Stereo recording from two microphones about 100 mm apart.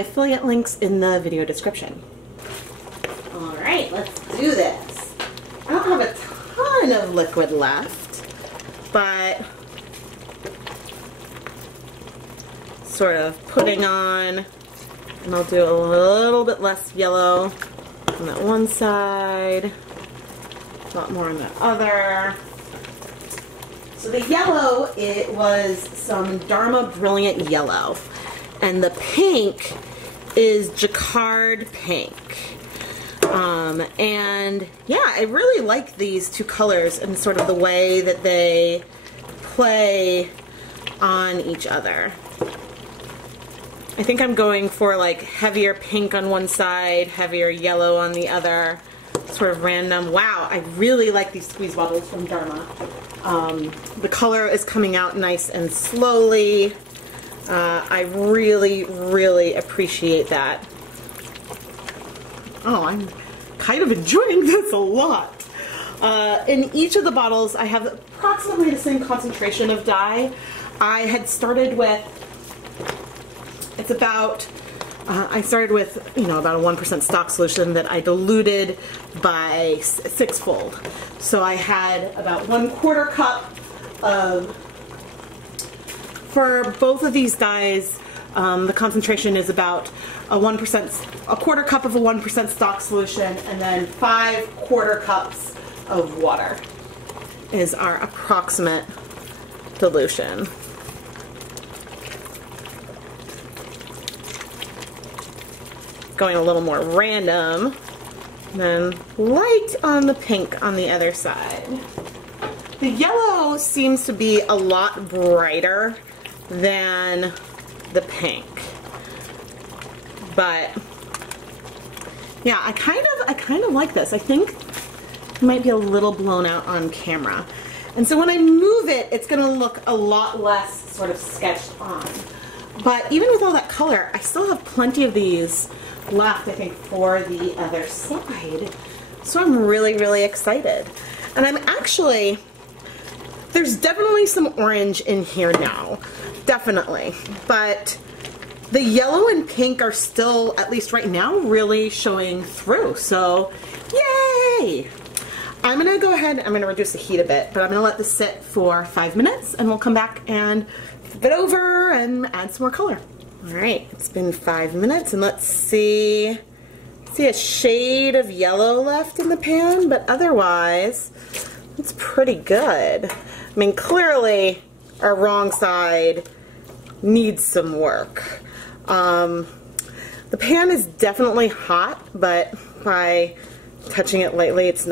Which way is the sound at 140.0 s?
40° left (ahead or behind).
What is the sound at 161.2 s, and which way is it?
Speech, 45° left (ahead or behind).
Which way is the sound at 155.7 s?
45° left (ahead or behind).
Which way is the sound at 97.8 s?
50° left (ahead or behind).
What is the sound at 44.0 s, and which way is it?
Speech, 40° left (ahead or behind).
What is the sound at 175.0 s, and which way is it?
Speech, 35° left (ahead or behind).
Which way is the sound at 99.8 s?
40° left (ahead or behind).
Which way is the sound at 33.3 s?
45° left (ahead or behind).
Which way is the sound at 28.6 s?
40° left (ahead or behind).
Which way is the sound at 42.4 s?
10° right (ahead or behind).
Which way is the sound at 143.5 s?
35° left (ahead or behind).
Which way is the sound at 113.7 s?
45° left (ahead or behind).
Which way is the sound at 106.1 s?
40° left (ahead or behind).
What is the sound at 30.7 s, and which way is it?
Speech, 50° left (ahead or behind).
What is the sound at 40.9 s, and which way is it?
Speech, 45° left (ahead or behind).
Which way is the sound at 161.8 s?
45° left (ahead or behind).